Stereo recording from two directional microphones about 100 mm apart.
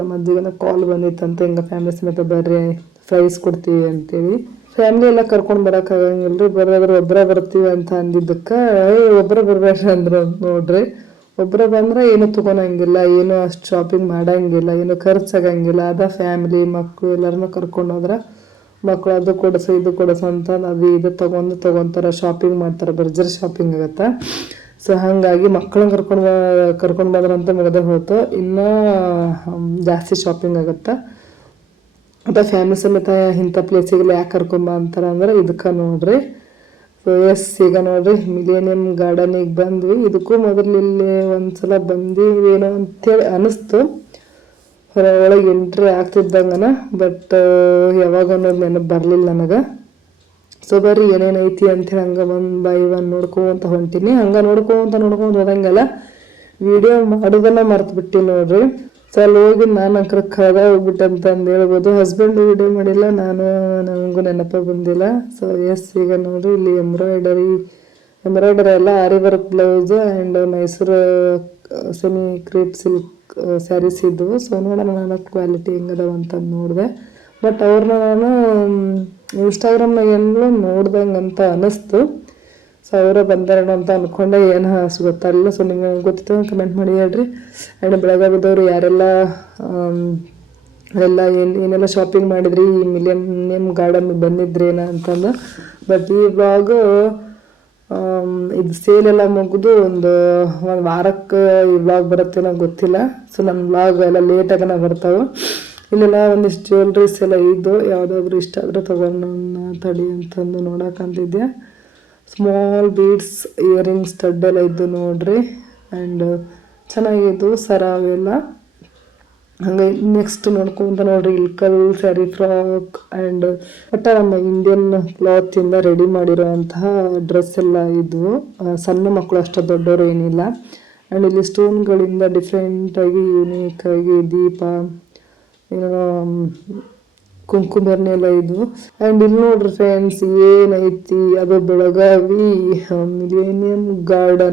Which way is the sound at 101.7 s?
35° right (ahead or behind).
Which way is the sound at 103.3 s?
25° right (ahead or behind).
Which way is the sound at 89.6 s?
5° right (ahead or behind).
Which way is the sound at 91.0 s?
35° right (ahead or behind).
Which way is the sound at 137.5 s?
25° right (ahead or behind).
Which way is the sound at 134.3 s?
25° right (ahead or behind).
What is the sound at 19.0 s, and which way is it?
Speech, 25° right (ahead or behind).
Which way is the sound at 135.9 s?
10° right (ahead or behind).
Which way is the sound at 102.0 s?
25° right (ahead or behind).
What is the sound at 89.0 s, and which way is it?
Speech, 20° left (ahead or behind).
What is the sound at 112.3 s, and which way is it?
A man's voice, 15° right (ahead or behind).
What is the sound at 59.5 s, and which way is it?
A man's voice, 30° right (ahead or behind).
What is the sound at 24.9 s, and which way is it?
Speech, 30° right (ahead or behind).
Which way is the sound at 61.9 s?
30° right (ahead or behind).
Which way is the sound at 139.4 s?
30° right (ahead or behind).